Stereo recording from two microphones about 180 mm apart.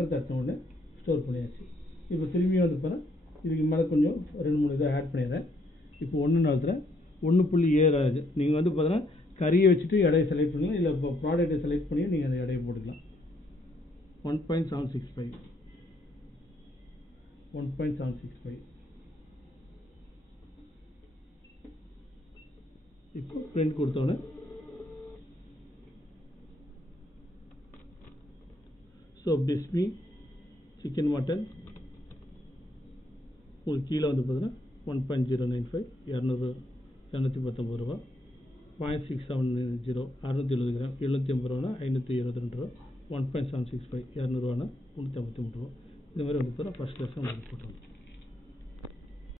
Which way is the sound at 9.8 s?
85° left.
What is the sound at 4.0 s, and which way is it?
A man's voice, 60° left (ahead or behind).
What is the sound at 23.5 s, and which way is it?
Speech, 30° left (ahead or behind).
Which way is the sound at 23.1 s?
50° left (ahead or behind).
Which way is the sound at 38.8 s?
30° left (ahead or behind).